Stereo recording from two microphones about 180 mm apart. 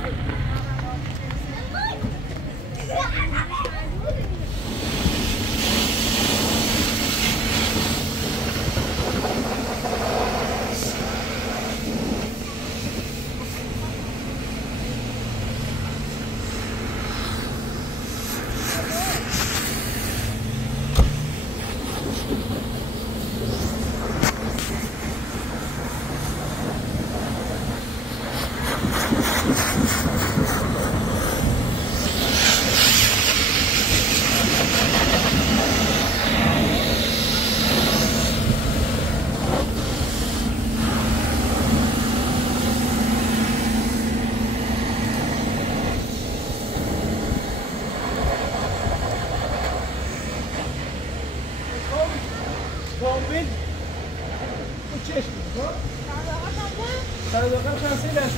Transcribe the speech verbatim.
Colvin, o Cheshire, no? Cada local francés.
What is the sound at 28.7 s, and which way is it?
Vehicle, centre (ahead or behind).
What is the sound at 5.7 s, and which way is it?
Vehicle, 30° left (ahead or behind).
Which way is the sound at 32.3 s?
25° left (ahead or behind).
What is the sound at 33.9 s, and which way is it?
Vehicle, 45° left (ahead or behind).